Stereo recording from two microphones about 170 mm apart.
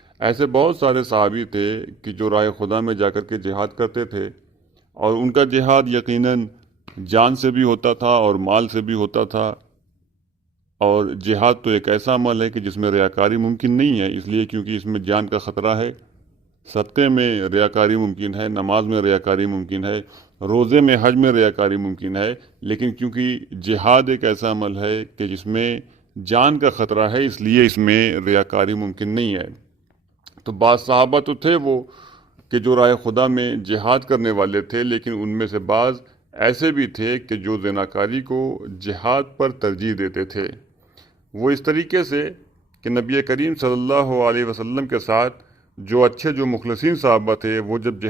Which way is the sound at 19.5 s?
25° right (ahead or behind).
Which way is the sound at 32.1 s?
25° right (ahead or behind).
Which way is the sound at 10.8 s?
35° right (ahead or behind).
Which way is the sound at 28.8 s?
25° right (ahead or behind).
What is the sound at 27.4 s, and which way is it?
A man's voice, 60° right (ahead or behind).